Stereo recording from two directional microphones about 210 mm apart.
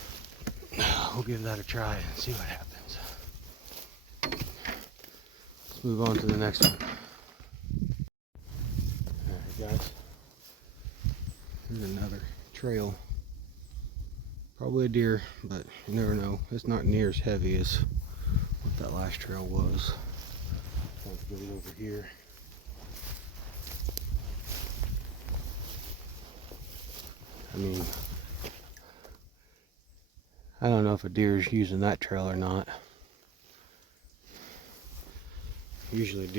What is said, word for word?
we'll give that a try and see what happens. Let's move on to the next one. Alright guys, here's another trail. Probably a deer, but you never know. It's not near as heavy as what that last trail was. Let's go over here. I mean, I don't know if a deer is using that trail or not. Usually deer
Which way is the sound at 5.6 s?
20° right (ahead or behind).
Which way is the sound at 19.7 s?
25° right (ahead or behind).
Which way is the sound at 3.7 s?
30° right (ahead or behind).